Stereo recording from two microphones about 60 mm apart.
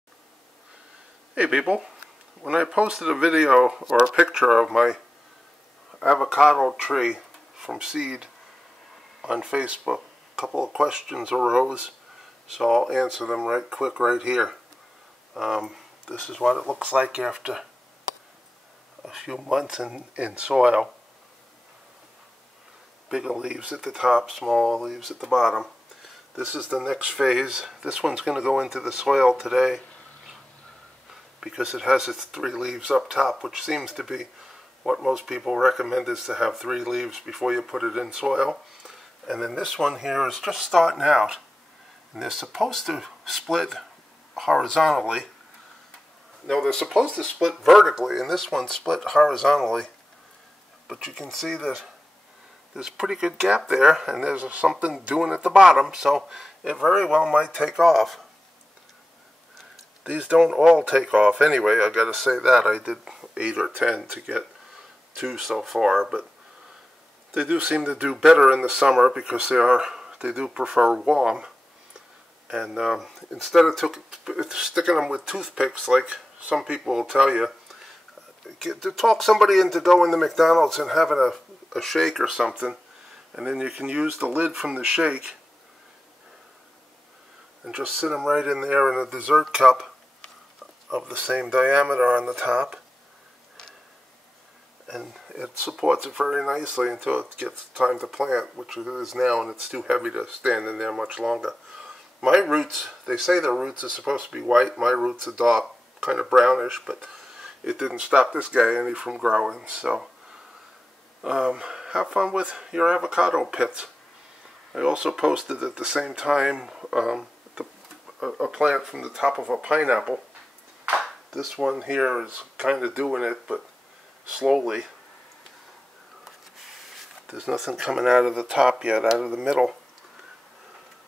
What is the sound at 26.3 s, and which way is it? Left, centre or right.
Speech, centre.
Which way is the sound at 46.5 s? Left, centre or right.
Centre.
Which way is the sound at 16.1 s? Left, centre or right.
Centre.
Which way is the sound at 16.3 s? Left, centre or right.
Centre.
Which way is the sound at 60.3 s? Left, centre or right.
Centre.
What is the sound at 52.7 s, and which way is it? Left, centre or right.
Speech, centre.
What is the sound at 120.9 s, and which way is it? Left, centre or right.
Speech, centre.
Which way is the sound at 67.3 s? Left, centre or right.
Right.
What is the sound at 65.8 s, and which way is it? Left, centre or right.
Speech, centre.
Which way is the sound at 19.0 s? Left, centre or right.
Centre.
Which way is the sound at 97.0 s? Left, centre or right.
Right.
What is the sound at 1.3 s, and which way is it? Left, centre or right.
Speech, centre.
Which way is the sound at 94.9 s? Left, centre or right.
Centre.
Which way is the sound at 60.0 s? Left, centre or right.
Right.